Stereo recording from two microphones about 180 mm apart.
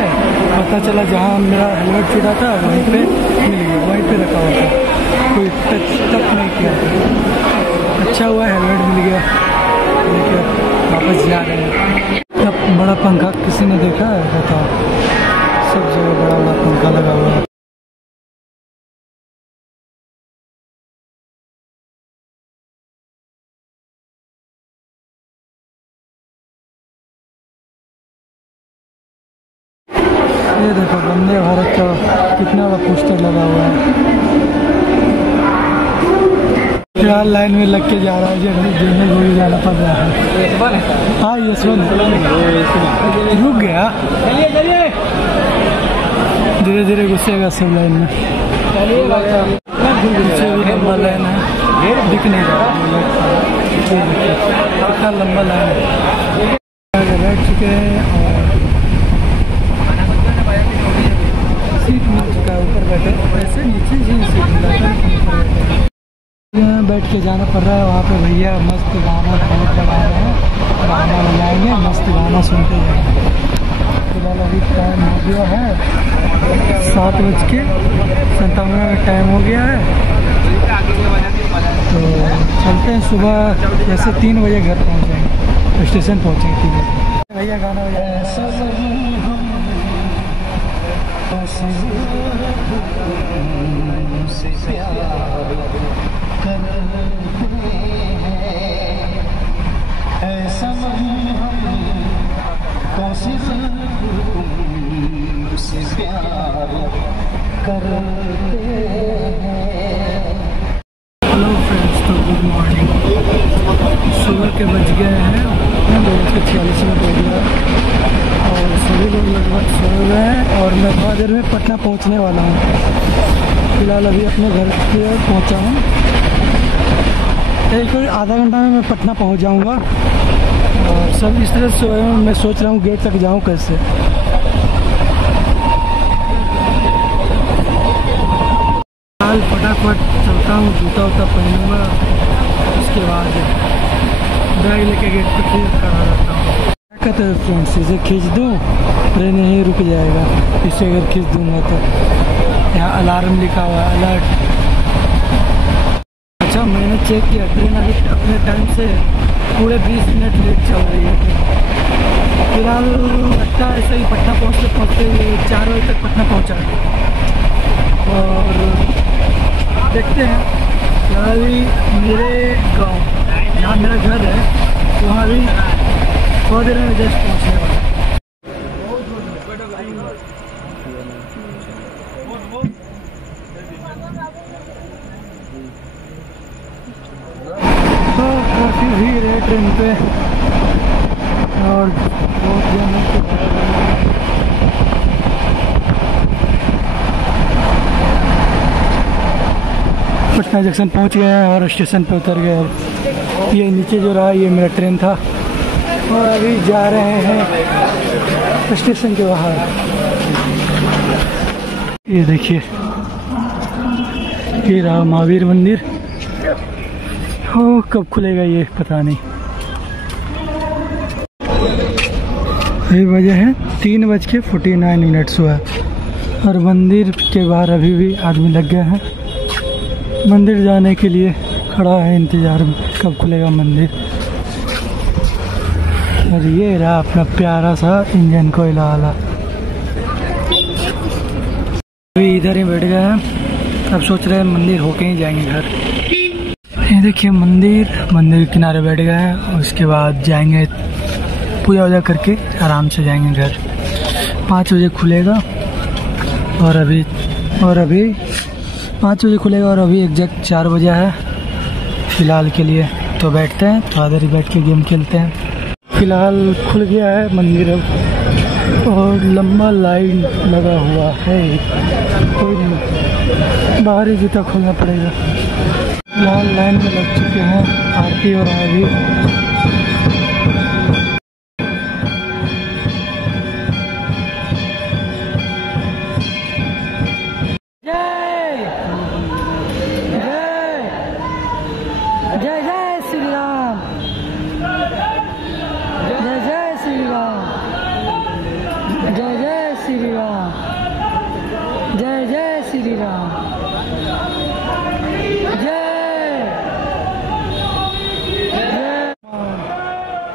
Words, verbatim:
पता चला जहाँ मेरा हेलमेट छूटा था वहीं पे मिल गई, वहीं पे रखा हुआ था, कोई टच तक नहीं किया। अच्छा हुआ हेलमेट मिल गया। देखिए वापस जा रहे हैं। अब बड़ा पंखा किसी ने देखा है? बताओ, सब जगह बड़ा बड़ा पंखा लगा हुआ है। ये देखो वंदे भारत का कितना बड़ा पोस्टर लगा हुआ है। फिलहाल लाइन में लग के जा रहा है, जनरल बोगी जाना पड़ रहा है। हाँ यशवंत रुक गया, धीरे धीरे घुसेगा सब लाइन में। पीछे भी लंबा लाइन है, दिख नहीं रहा, कितना लंबा लाइन है। बैठ चुके हैं और सीट मिल चुका है, ऊपर बैठे, ऐसे नीचे जी सीट मिला बैठ के जाना पड़ रहा है। वहाँ पे भैया मस्त गाना बहुत लगा रहे हैं, गाना लगाएंगे, मस्त गाना सुनते जाएंगे। फिलहाल अभी टाइम हो गया है सात बज के सत्तावन का टाइम हो गया है, तो चलते हैं। सुबह जैसे तीन बजे घर पहुँच जाएंगे, स्टेशन पहुँचेंगे तीन बजे। भैया गाना बजाए हेलो फ्रेंड्स, तो गुड मॉर्निंग। सुबह के बज गए हैं दो बज के छियालीस मिनट हो गया और सभी लोग लगभग सो गए हैं और मैं थोड़ा देर में पटना पहुंचने वाला हूं। फिलहाल अभी अपने घर की ओर पहुंचा हूं, एक आधा घंटा में मैं पटना पहुंच जाऊंगा। और सब इस तरह से मैं सोच रहा हूं गेट तक जाऊं कैसे। फटाफट चलता हूँ, जूता वूता पहनूँगा, उसके बाद बैग लेके गेट पर फिर खड़ा रहता हूँ। क्या कहते हैं फ्रेंड्स, इसे खींच दूँ, ट्रेन यहीं रुक जाएगा। इसे अगर खींच दूँगा तो यहाँ अलार्म लिखा हुआ है, अलर्ट। अच्छा, मैंने चेक किया ट्रेन अभी अपने टाइम से पूरे बीस मिनट लेट चल रही है। फिलहाल लगता है ऐसा ही पटना पहुँचते पहुँचते चार बजे तक पटना पहुँचा है। और देखते हैं अभी मेरे गांव जहाँ मेरा घर है वहाँ भी थोड़ी देर में जस्ट पहुँचने वाला। तो काफ़ी भीड़ है ट्रेन पे और बहुत जाने की पटना जंक्शन पहुंच गए हैं और स्टेशन पे उतर गए। अब ये नीचे जो रहा ये मेरा ट्रेन था और अभी जा रहे हैं स्टेशन के बाहर। ये देखिए ये रहा महावीर मंदिर। हो कब खुलेगा ये पता नहीं। अभी बजे है तीन बज के फोर्टी नाइन मिनट्स हुआ और मंदिर के बाहर अभी भी आदमी लग गए हैं। मंदिर जाने के लिए खड़ा है इंतजार में कब खुलेगा मंदिर। और ये रहा अपना प्यारा सा इंजन कोयला वाला। अभी इधर ही बैठ गए हैं, अब सोच रहे हैं मंदिर होके ही जाएंगे घर। ये देखिए मंदिर मंदिर के किनारे बैठ गए हैं, उसके बाद जाएंगे पूजा वूजा करके आराम से जाएंगे घर। पाँच बजे खुलेगा और अभी और अभी पाँच बजे खुलेगा और अभी एग्जैक्ट चार बजे है फ़िलहाल के लिए। तो बैठते हैं थोड़ा देर बैठ के गेम खेलते हैं। फ़िलहाल खुल गया है मंदिर अब और लंबा लाइन लगा हुआ है। कोई नहीं, बाहरी जूता खोलना पड़ेगा। फिलहाल लाइन में लग चुके हैं, आरती हो रहा है अभी। जय जय श्री राम, जय जय श्री राम, जय जय श्री राम, जय जय श्री राम, जय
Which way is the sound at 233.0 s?
25° right (ahead or behind).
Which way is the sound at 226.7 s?
5° left (ahead or behind).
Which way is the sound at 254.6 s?
15° left (ahead or behind).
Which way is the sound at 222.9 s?
10° left (ahead or behind).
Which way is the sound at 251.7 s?
15° left (ahead or behind).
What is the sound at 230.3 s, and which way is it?
Speech, 5° left (ahead or behind).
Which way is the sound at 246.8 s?
15° left (ahead or behind).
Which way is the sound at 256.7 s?
10° left (ahead or behind).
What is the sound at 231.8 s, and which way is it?
Speech, 10° right (ahead or behind).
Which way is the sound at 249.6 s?
15° left (ahead or behind).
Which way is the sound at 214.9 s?
Centre (ahead or behind).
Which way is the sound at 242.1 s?
10° left (ahead or behind).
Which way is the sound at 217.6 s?
20° right (ahead or behind).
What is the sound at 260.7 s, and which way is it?
Speech, 15° left (ahead or behind).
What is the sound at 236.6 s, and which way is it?
Speech, centre (ahead or behind).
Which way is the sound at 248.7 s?
Centre (ahead or behind).